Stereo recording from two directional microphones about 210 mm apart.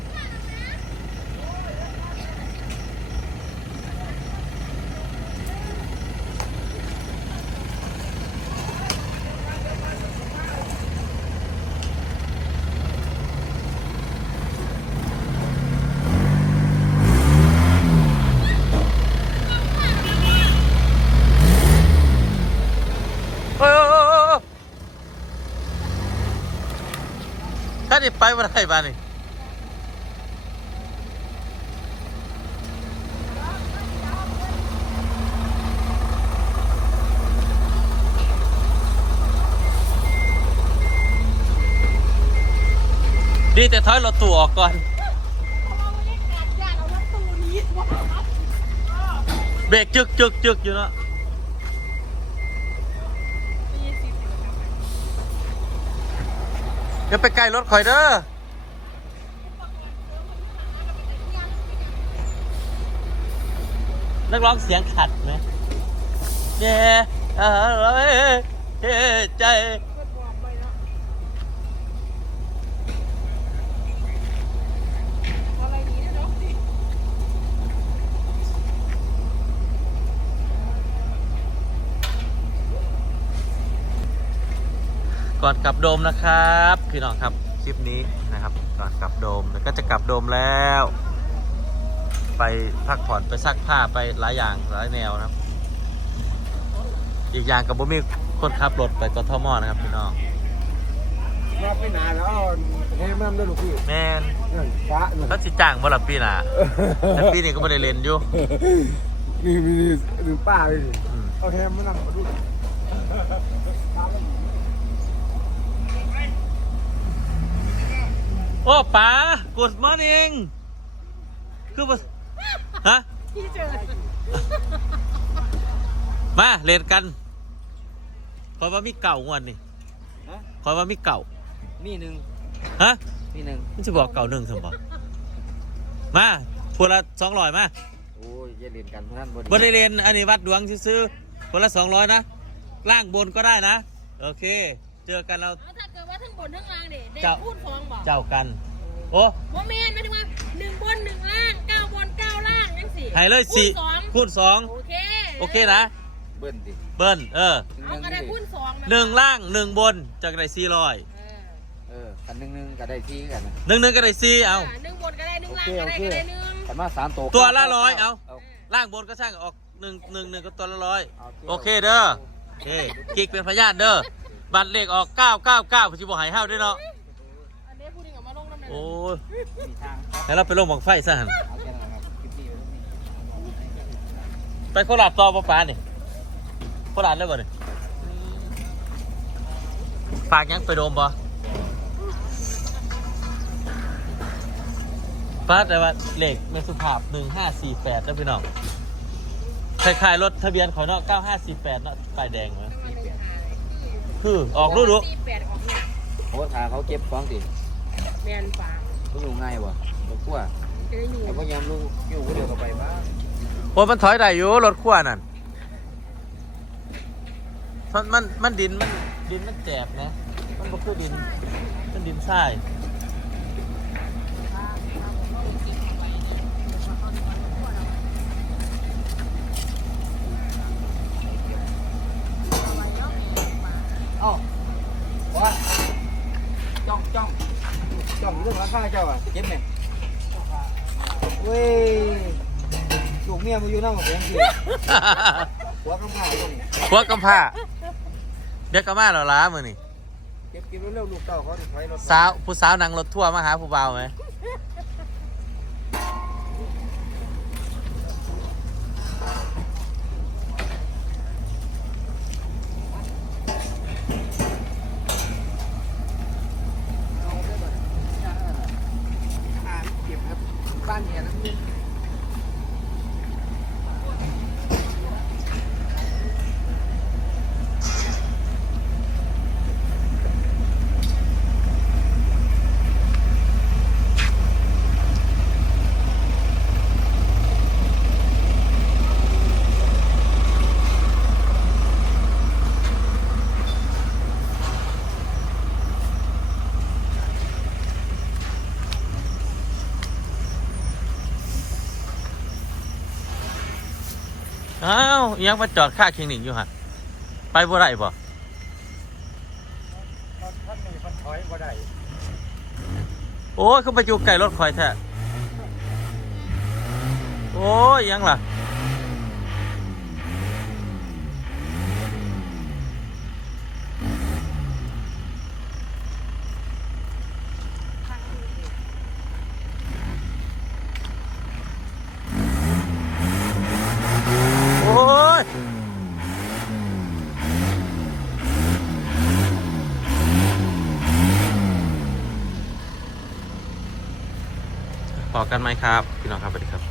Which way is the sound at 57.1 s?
15° right (ahead or behind).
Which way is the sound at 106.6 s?
15° left (ahead or behind).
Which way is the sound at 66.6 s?
25° right (ahead or behind).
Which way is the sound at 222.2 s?
30° right (ahead or behind).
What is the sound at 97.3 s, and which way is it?
Speech, 20° right (ahead or behind).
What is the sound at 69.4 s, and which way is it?
Speech, 20° right (ahead or behind).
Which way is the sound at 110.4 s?
45° left (ahead or behind).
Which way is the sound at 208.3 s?
55° right (ahead or behind).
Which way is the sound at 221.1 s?
15° left (ahead or behind).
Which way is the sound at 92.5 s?
10° right (ahead or behind).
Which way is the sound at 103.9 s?
10° right (ahead or behind).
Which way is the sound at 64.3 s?
25° right (ahead or behind).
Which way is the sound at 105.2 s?
10° right (ahead or behind).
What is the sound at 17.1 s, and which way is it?
Vehicle, centre (ahead or behind).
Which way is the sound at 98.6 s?
25° right (ahead or behind).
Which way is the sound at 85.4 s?
25° right (ahead or behind).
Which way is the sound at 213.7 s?
Centre (ahead or behind).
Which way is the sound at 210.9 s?
55° right (ahead or behind).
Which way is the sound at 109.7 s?
20° left (ahead or behind).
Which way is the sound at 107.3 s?
15° right (ahead or behind).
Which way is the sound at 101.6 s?
35° right (ahead or behind).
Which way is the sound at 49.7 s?
20° right (ahead or behind).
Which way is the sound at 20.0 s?
Centre (ahead or behind).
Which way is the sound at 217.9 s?
15° right (ahead or behind).